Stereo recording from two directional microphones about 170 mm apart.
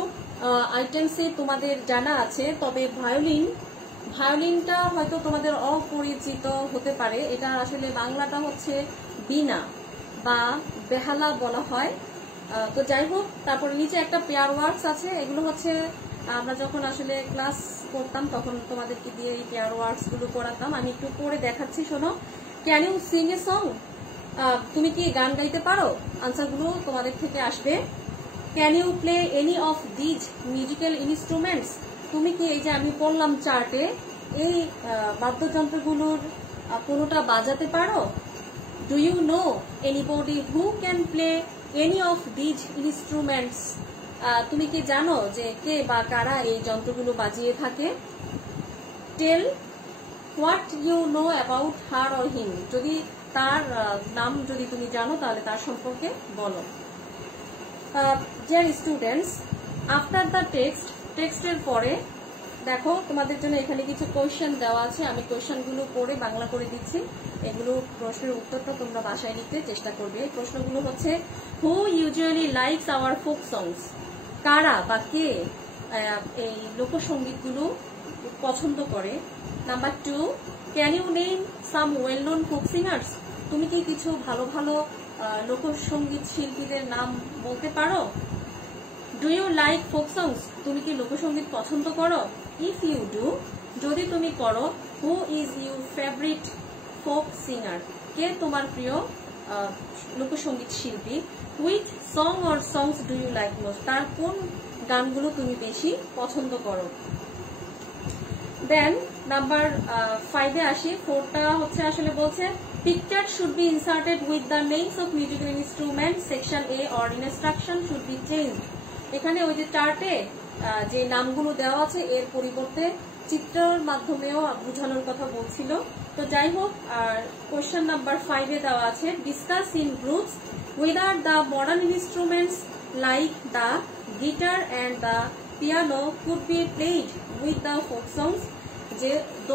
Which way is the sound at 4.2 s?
25° left (ahead or behind).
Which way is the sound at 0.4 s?
25° left (ahead or behind).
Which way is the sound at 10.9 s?
15° left (ahead or behind).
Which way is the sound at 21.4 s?
15° left (ahead or behind).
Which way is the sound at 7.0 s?
15° left (ahead or behind).